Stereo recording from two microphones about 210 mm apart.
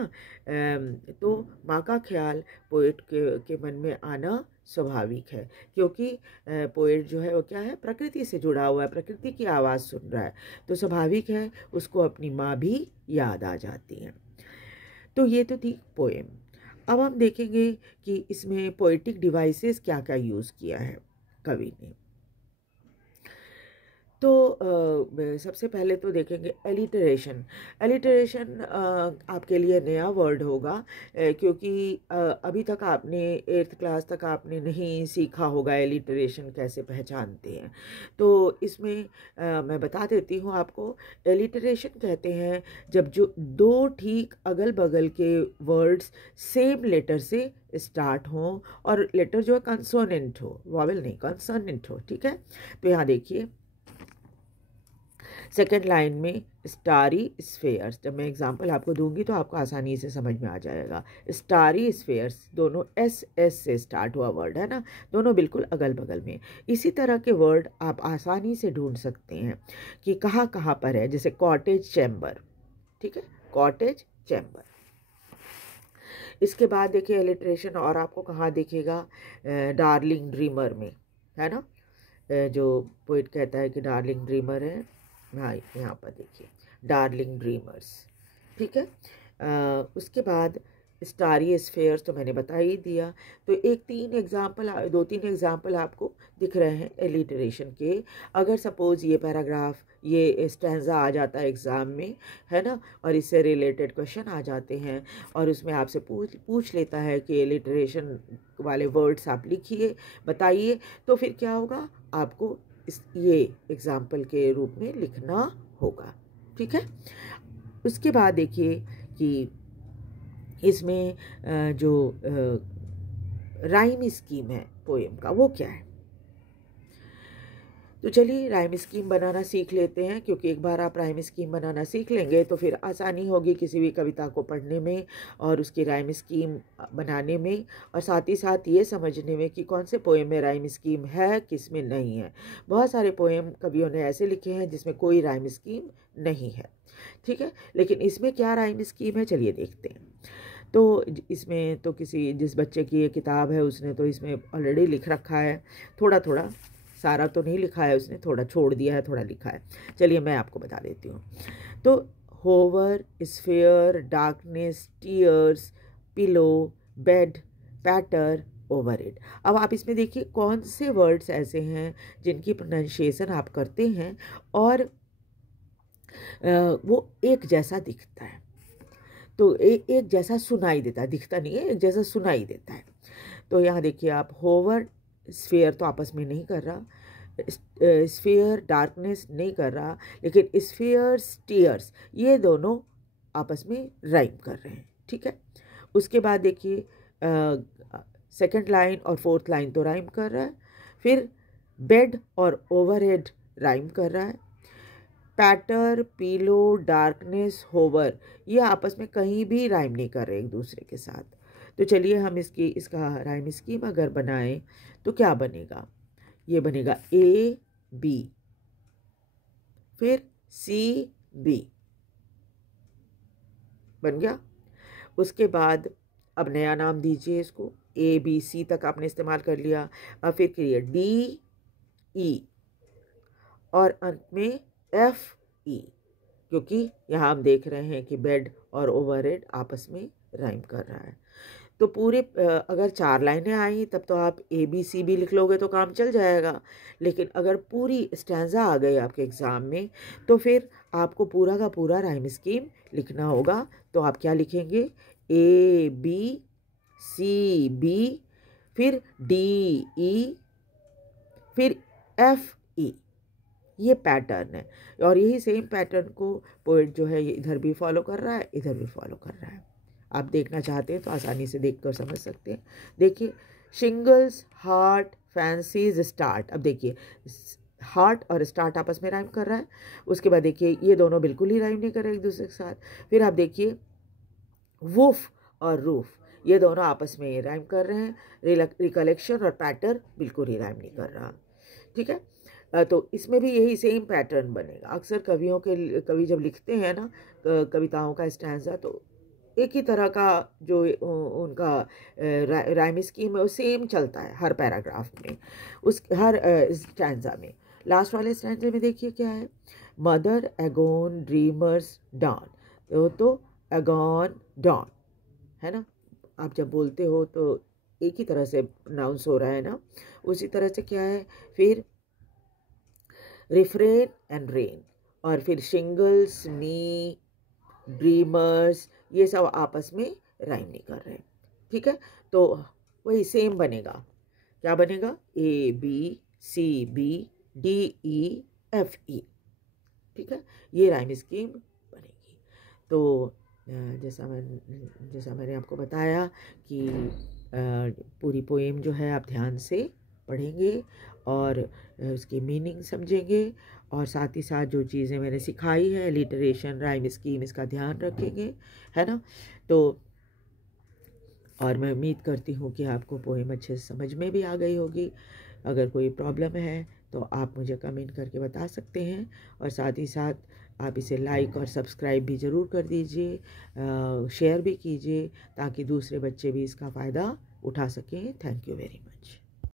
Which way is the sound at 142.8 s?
40° left (ahead or behind).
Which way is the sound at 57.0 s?
30° left (ahead or behind).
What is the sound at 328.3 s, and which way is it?
Speech, 45° left (ahead or behind).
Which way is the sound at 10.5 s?
35° left (ahead or behind).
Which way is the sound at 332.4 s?
45° left (ahead or behind).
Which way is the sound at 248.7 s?
30° left (ahead or behind).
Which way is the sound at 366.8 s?
45° left (ahead or behind).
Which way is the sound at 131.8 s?
25° left (ahead or behind).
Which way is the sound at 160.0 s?
35° left (ahead or behind).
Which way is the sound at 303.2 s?
25° left (ahead or behind).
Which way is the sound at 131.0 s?
45° left (ahead or behind).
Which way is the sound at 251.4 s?
30° left (ahead or behind).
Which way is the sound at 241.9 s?
30° left (ahead or behind).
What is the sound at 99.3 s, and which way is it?
Speech, 40° left (ahead or behind).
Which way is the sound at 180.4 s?
40° left (ahead or behind).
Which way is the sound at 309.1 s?
50° left (ahead or behind).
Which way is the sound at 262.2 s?
45° left (ahead or behind).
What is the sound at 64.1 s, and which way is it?
Speech, 35° left (ahead or behind).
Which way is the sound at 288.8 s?
45° left (ahead or behind).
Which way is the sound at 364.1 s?
30° left (ahead or behind).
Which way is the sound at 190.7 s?
45° left (ahead or behind).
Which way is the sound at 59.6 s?
30° left (ahead or behind).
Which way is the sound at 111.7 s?
45° left (ahead or behind).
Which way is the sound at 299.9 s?
30° left (ahead or behind).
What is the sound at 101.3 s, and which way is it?
Speech, 40° left (ahead or behind).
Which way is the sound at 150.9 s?
30° left (ahead or behind).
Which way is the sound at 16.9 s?
55° left (ahead or behind).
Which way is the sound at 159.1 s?
55° left (ahead or behind).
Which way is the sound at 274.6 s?
50° left (ahead or behind).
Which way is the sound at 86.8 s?
50° left (ahead or behind).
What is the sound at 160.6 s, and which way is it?
Speech, 45° left (ahead or behind).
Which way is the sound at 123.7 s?
25° left (ahead or behind).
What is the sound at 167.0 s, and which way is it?
Speech, 45° left (ahead or behind).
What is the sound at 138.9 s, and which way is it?
A woman's voice, 25° left (ahead or behind).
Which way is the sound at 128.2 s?
45° left (ahead or behind).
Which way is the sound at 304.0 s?
45° left (ahead or behind).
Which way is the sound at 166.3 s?
30° left (ahead or behind).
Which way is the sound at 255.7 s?
35° left (ahead or behind).